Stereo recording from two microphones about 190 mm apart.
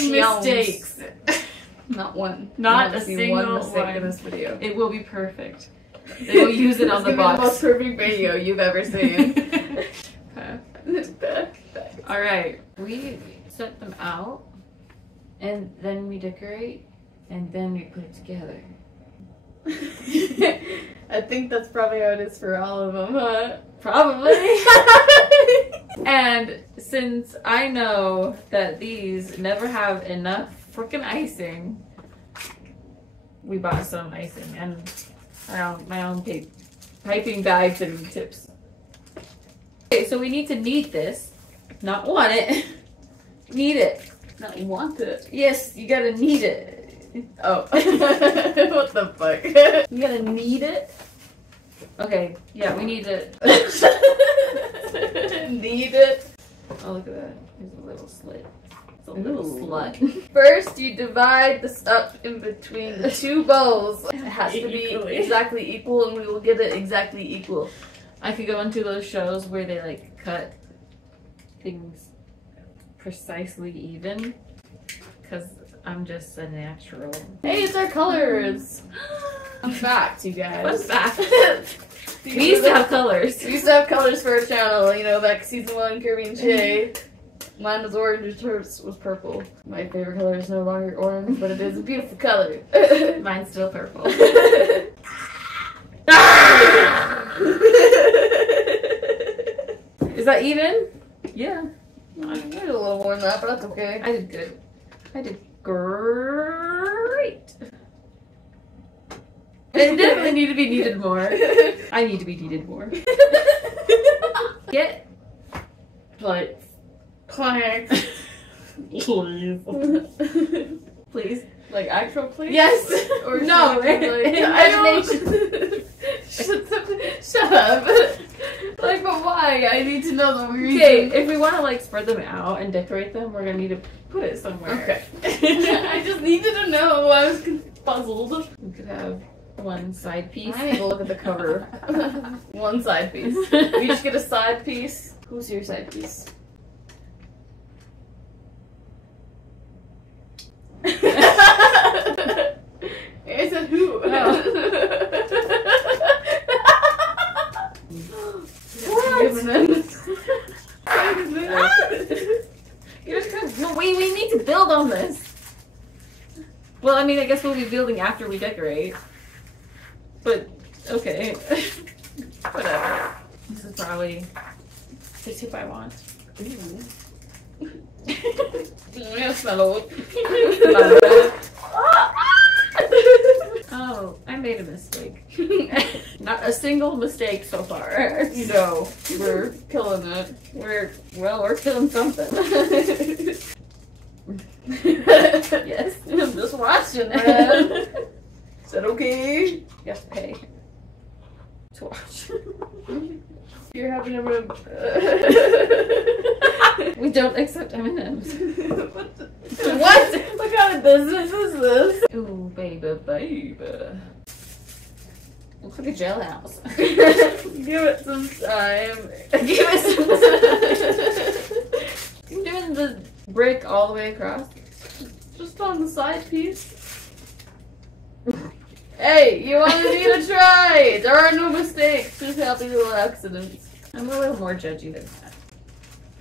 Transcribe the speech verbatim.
mistakes. Not one. Not, Not a single one mistake one. in this video. It will be perfect. They will use it on the box. The most perfect video you've ever seen. Perfect. All right. We set them out, and then we decorate, and then we put it together. I think that's probably how it is for all of them, huh? Probably. And since I know that these never have enough freaking icing, we bought some icing and my own, my own piping bags and tips. Okay, so we need to knead this. Not want it. Knead it. Not want it. Yes, you gotta knead it. Oh. What the fuck? You gotta knead it? Okay, yeah, we need it. Need it? Oh, look at that. There's a little slit. It's a little Ooh. slut. First, you divide the stuff in between the two bowls. It has to be Equally. exactly equal, and we will get it exactly equal. I could go into those shows where they, like, cut things precisely even. Because I'm just a natural. Hey, it's our colors! Fun fact, you guys. Fun fact. We used to have colors. We used to have colors for our channel, you know, back season one, Kirby and Shay. Mine was orange, hers was purple. My favorite color is no longer orange, but it is a beautiful color. Mine's still purple. Is that even? Yeah. I did a little more than that, but that's okay. I did good. I did great. They definitely need to be kneaded more. I need to be kneaded more. Get plates. Plates. Please. Please. Like actual plates? Yes. Or no. Like, imagination. Shut, shut up. Like, but why? I need to know the reason. Okay, if we want to like spread them out and decorate them, we're gonna need to put it somewhere. Okay. I just needed to know. I was puzzled. We could have one side piece. I need to look at the cover. One side piece. We just get a side piece. Who's your side piece? I said who? No, wait, we need to build on this. Well, I mean, I guess we'll be building after we decorate. But, okay. Whatever. This is probably the tip I want. Ooh. Yeah, smell it. Oh, I made a mistake. Not a single mistake so far. No, we're killing it. We're, well, we're killing something. Yes, I'm just watching it. Is that okay? You have to pay to watch. You're having a room. We don't accept M and M's. What? The, what? What kind of business is this? Ooh, baby, baby. Looks like a jailhouse. Give it some time. Give it some time. You're doing the brick all the way across. Just on the side piece. Hey, you wanted me to try! There are no mistakes, just happy little accidents. I'm a little more judgy than that.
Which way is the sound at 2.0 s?
15° right (ahead or behind).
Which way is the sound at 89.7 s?
15° right (ahead or behind).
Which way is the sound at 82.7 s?
Centre (ahead or behind).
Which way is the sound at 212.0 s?
Centre (ahead or behind).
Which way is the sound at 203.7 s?
5° right (ahead or behind).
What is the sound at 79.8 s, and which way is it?
Speech, 15° right (ahead or behind).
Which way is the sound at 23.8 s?
Centre (ahead or behind).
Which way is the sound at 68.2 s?
Centre (ahead or behind).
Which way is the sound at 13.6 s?
Centre (ahead or behind).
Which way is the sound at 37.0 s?
Centre (ahead or behind).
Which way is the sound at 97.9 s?
20° right (ahead or behind).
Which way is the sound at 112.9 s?
15° right (ahead or behind).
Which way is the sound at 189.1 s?
5° right (ahead or behind).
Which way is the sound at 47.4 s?
10° right (ahead or behind).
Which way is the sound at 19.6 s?
10° right (ahead or behind).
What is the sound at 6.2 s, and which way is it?
A woman's voice, centre (ahead or behind).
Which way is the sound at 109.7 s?
Centre (ahead or behind).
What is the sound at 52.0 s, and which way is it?
Speech, centre (ahead or behind).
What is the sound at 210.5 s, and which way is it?
Speech, 15° right (ahead or behind).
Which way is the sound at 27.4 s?
Centre (ahead or behind).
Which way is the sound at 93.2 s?
Centre (ahead or behind).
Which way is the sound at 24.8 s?
15° right (ahead or behind).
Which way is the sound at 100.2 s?
Centre (ahead or behind).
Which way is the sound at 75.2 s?
Centre (ahead or behind).